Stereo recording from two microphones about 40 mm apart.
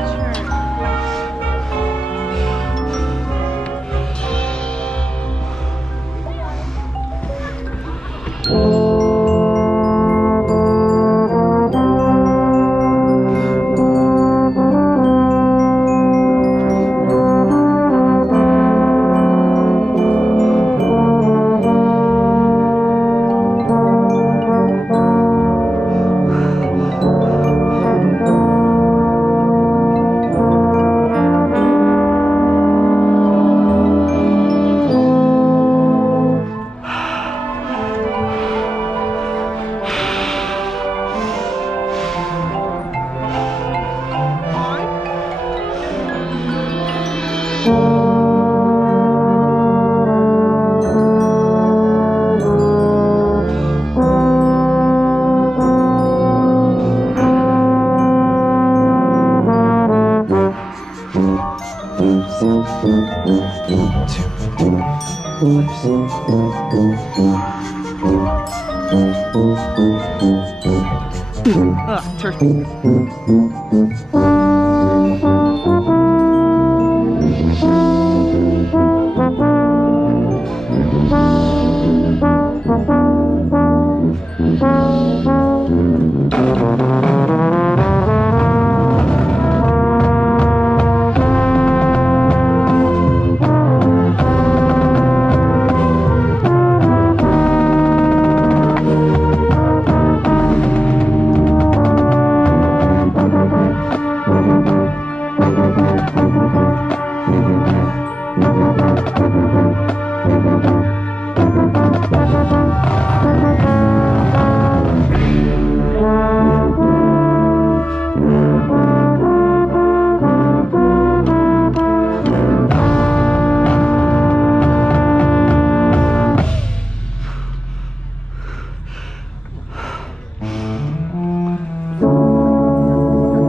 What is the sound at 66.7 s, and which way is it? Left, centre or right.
Music, centre.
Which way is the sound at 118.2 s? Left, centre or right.
Left.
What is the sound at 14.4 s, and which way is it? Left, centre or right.
Brass instrument, centre.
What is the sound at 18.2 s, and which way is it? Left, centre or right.
Brass instrument, centre.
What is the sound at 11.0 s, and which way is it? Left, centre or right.
Brass instrument, centre.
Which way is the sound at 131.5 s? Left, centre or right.
Left.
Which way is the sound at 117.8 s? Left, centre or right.
Left.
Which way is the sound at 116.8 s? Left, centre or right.
Left.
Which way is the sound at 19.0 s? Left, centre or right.
Centre.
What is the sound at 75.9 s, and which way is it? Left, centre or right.
Music, left.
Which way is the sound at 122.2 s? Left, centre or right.
Left.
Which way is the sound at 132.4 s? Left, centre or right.
Left.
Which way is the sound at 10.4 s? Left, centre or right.
Centre.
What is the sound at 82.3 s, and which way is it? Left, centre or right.
Brass instrument, left.